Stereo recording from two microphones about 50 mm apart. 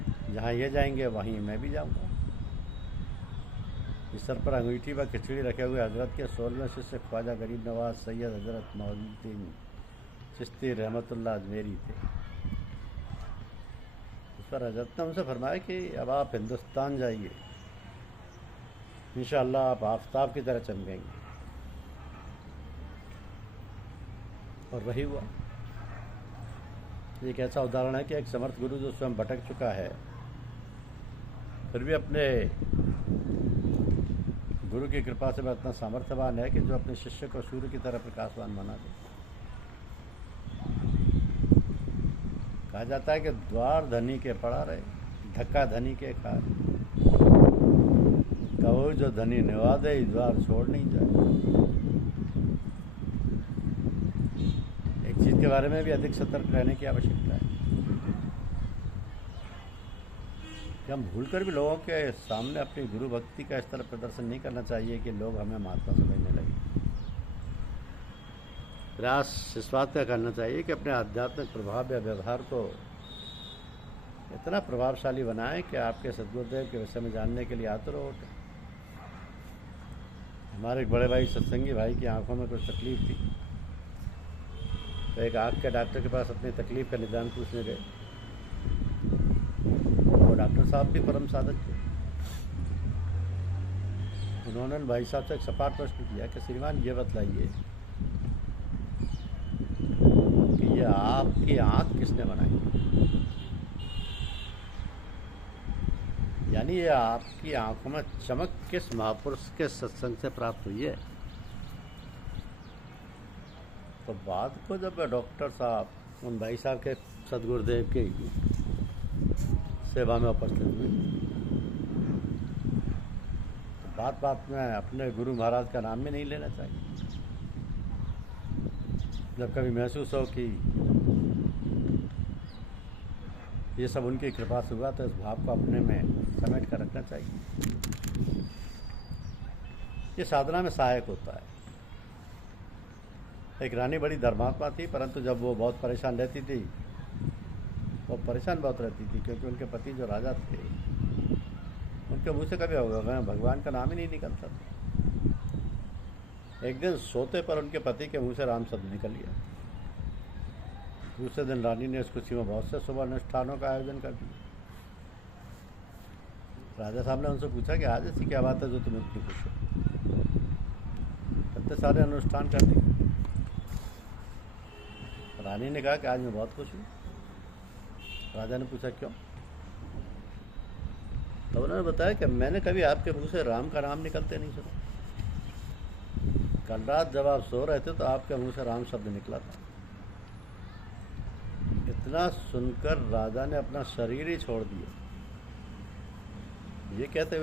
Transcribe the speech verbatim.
जहाँ ये जाएंगे वहीं मैं भी जाऊँगा। इस सर पर अंगूठी व खिचड़ी रखे हुए हजरत के सोलहवें शिष्य ख्वाजा गरीब नवाज सैयद हजरत मौजूद्दीन चिश्ती रहमतुल्लाह अजमेरी थे। इस पर हजरत ने उनसे फरमाया कि अब आप हिंदुस्तान जाइए, इंशाअल्लाह आप आफताब की तरह चमकेंगे। और वही हुआ। एक ऐसा उदाहरण है कि एक समर्थ गुरु जो स्वयं भटक चुका है, फिर भी अपने गुरु की कृपा से वह इतना सामर्थ्यवान है कि जो अपने शिष्य को सूर्य की तरह प्रकाशवान बना दे। कहा जाता है कि द्वार धनी के पड़ा रहे, धक्का धनी के खा, कहो जो धनी निवा दे द्वार छोड़ नहीं जाए। एक चीज के बारे में भी अधिक सतर्क रहने की आवश्यकता है कि हम भूलकर भी लोगों के सामने अपनी गुरु भक्ति का इस तरह प्रदर्शन नहीं करना चाहिए कि लोग हमें महात्मा समझने लगे। प्रयास इस बात का करना चाहिए कि अपने आध्यात्मिक प्रभाव या व्यवहार को इतना प्रभावशाली बनाएं कि आपके सद्गुरुदेव के विषय में जानने के लिए आतुर हो उठे। हमारे एक बड़े भाई सत्संगी भाई की आंखों में कुछ तकलीफ थी, तो एक आँख के डॉक्टर के पास अपनी तकलीफ का निदान पूछने गए। वो डॉक्टर साहब भी परम साधक थे। उन्होंने भाई साहब से एक सपाट प्रश्न किया कि श्रीमान ये बतलाइए कि ये आपकी आँख किसने बनाई, यानी ये आपकी आंखों में चमक किस महापुरुष के सत्संग से प्राप्त हुई है। तो बाद को जब डॉक्टर साहब उन भाई साहब के सदगुरुदेव की सेवा में उपस्थित हुए, तो बात बात में अपने गुरु महाराज का नाम भी नहीं लेना चाहिए। जब कभी महसूस हो कि ये सब उनकी कृपा से हुआ, तो इस भाव को अपने में समेट कर रखना चाहिए। ये साधना में सहायक होता है। एक रानी बड़ी धर्मात्मा थी, परंतु जब वो बहुत परेशान रहती थी, वो परेशान बहुत रहती थी, क्योंकि उनके पति जो राजा थे, उनके मुँह से कभी होगा भगवान का नाम ही नहीं निकलता था। एक दिन सोते पर उनके पति के मुँह से राम शब्द निकल गया। दूसरे दिन रानी ने इस खुशी में बहुत से शुभ अनुष्ठानों का आयोजन कर दिया। राजा साहब ने उनसे पूछा कि आज ऐसी क्या बात है जो तुम इतनी खुश हो। इतने सारे अनुष्ठान कर दिए। रानी ने कहा कि आज मैं बहुत खुश हूँ। राजा ने पूछा क्यों? तो उन्होंने बताया कि मैंने कभी आपके मुँह से राम का नाम निकलते नहीं सुना। कल रात जब आप सो रहे थे तो आपके मुँह से राम शब्द निकला था। इतना सुनकर राजा ने अपना शरीर ही छोड़ दिया। ये कहते हुए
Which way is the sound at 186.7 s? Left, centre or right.
Left.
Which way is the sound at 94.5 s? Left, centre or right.
Left.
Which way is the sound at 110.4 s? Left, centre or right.
Left.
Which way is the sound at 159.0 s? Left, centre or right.
Centre.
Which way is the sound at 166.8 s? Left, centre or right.
Left.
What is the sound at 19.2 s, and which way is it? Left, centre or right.
A man's voice, left.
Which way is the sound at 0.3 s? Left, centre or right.
Left.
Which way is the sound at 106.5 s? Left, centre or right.
Left.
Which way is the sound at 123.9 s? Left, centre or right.
Left.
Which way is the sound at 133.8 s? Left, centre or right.
Left.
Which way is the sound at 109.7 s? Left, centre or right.
Centre.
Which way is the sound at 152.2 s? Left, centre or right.
Left.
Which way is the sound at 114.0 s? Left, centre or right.
Left.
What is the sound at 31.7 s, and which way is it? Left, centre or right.
A man's voice, left.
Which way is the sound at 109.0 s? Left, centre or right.
Left.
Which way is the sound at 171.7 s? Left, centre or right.
Left.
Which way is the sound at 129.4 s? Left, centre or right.
Left.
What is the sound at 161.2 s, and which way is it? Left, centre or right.
Speech, left.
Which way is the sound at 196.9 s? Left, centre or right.
Left.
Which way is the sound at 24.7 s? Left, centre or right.
Left.